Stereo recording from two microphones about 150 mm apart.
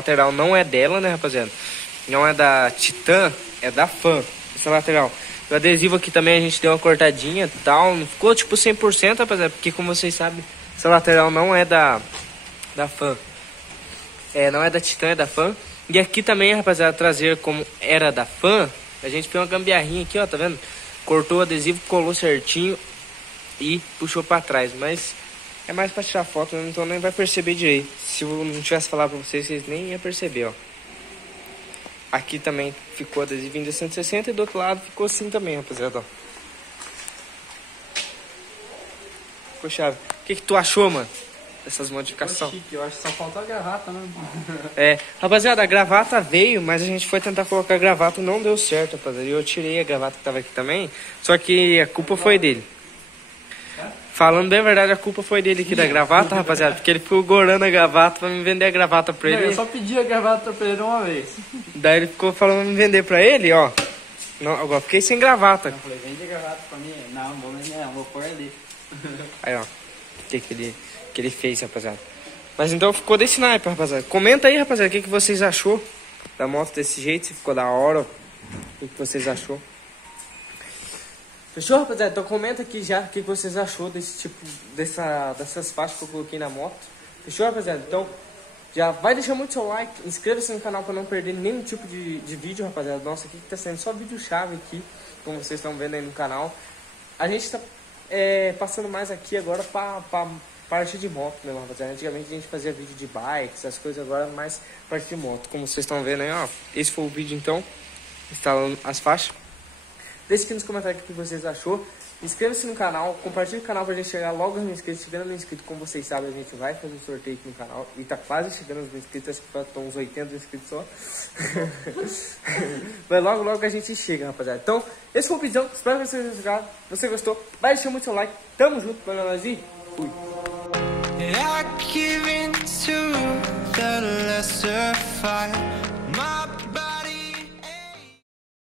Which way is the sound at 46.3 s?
30° left (ahead or behind).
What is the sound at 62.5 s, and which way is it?
A man's voice, 20° left (ahead or behind).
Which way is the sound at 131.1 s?
Centre (ahead or behind).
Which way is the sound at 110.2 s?
15° left (ahead or behind).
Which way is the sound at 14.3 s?
15° left (ahead or behind).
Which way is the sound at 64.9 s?
25° left (ahead or behind).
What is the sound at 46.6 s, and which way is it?
A man's voice, 10° left (ahead or behind).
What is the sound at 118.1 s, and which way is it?
Speech, 15° left (ahead or behind).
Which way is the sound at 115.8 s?
20° left (ahead or behind).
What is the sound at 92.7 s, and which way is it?
Speech, 20° left (ahead or behind).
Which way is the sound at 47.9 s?
10° right (ahead or behind).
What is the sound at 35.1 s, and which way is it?
Speech, 10° right (ahead or behind).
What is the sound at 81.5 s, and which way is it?
Speech, 30° left (ahead or behind).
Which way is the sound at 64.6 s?
Centre (ahead or behind).